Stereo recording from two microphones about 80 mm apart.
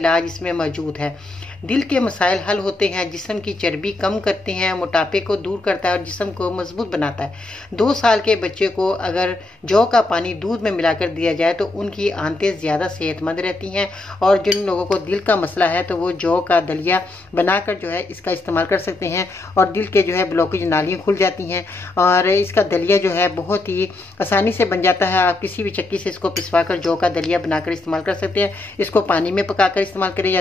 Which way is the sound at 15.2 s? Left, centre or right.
Left.